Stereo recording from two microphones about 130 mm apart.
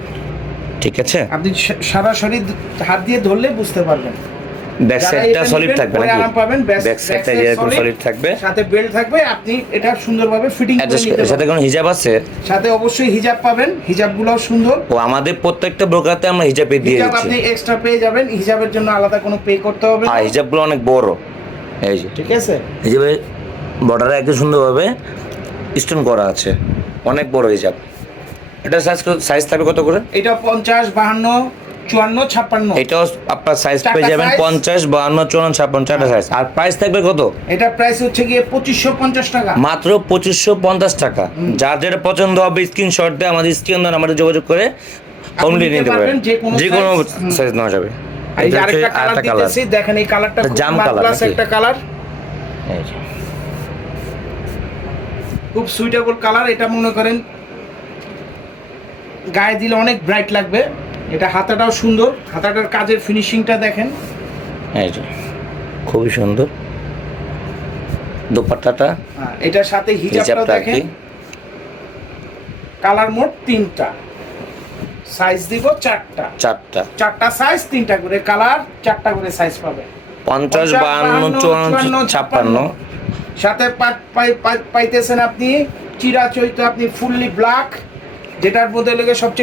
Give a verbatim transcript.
ঠিক আছে, আপনি সরাসরি হাত দিয়ে ধরলে বুঝতে পারবেন। ব্যাক সাইডটা সলিড থাকবে নাকি? আরাম পাবেন, ব্যাক সাইডটা যেরকম সলিড থাকবে, সাথে বেল্ট থাকবে, আপনি এটা সুন্দরভাবে ফিটিং করে নিতে পারবেন। সাথে কোনো হিজাব আছে? সাথে অবশ্যই হিজাব পাবেন, হিজাবগুলোও সুন্দর। ও আমাদের প্রত্যেকটা ব্রোকারতে আমরা হিজাবে দিয়ে দিচ্ছি। হিজাব আপনি এক্সট্রা পেয়ে যাবেন, হিজাবের জন্য আলাদা কোনো পে করতে হবে না। আর হিজাবগুলো অনেক বড়, এই যে ঠিক আছে, হিজাবে বর্ডারে একদম সুন্দরভাবে স্টোন করা আছে, অনেক বড় হিজাব। এটা সাইজ সাইজ থাকবে কত করে? এটা পঞ্চাশ, বাহান্ন, চুয়ান্ন, ছাপ্পান্ন। এটাও আপনার সাইজ পেয়ে যাবেন পঞ্চাশ, বাহান্ন, চুয়ান্ন, ছাপ্পান্ন, চারটা সাইজ। আর প্রাইস থাকবে কত? এটা প্রাইস হচ্ছে গিয়ে পঁচিশশো পঞ্চাশ টাকা, মাত্র পঁচিশশো পঞ্চাশ টাকা। যার যেটা পছন্দ হবে স্ক্রিনশট দিয়ে আমাদের স্ক্রিন নাম্বারে যোগাযোগ করে হোম ডেলিভারি নিতে পারবেন, যে কোনো সাইজ নেওয়া যাবে। এই যে আরেকটা কালার দিতেছি, দেখেন এই কালারটা জাম কালার, প্লাস একটা কালার, এই যে খুব সুইটেবল কালার। এটা মনে করেন গায়ে দিলে অনেক ব্রাইট লাগবে। এটা হাতাটাও সুন্দর, হাতাটার কাজের ফিনিশিংটা দেখেন, এই যে খুবই সুন্দর। দোপাট্টাটা, এটার সাথে হিজাবটা দেখেন। কালার মোট তিনটা, সাইজ দিব চারটা, চারটা চারটা সাইজ, তিনটা করে কালার, চারটা করে সাইজ পাবে। পঞ্চাশ, বাহান্ন, চুয়ান্ন, ছাপ্পান্ন। সাথে পাইতেছেন আপনি চিরাচরিত, আপনি ফুললি ব্ল্যাক, যেটার মধ্যে লেগে সবচেয়ে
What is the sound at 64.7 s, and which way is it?
A man's voice, 5° right (ahead or behind).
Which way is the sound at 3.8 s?
15° left (ahead or behind).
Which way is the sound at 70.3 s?
10° right (ahead or behind).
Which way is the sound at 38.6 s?
70° left (ahead or behind).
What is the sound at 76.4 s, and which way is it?
Speech, 15° right (ahead or behind).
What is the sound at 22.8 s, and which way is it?
Speech, 20° right (ahead or behind).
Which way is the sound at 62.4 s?
10° left (ahead or behind).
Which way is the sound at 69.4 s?
25° left (ahead or behind).